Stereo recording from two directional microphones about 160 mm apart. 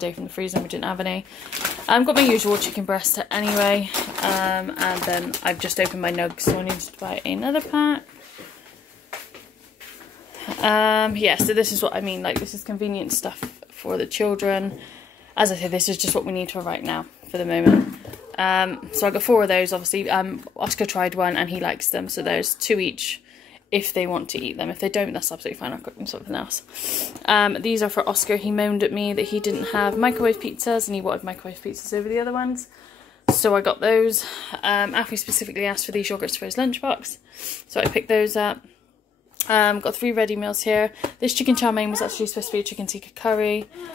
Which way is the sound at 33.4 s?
Centre (ahead or behind).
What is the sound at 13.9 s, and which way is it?
Speech, centre (ahead or behind).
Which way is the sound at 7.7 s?
15° left (ahead or behind).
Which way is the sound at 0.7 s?
5° right (ahead or behind).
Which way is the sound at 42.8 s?
5° left (ahead or behind).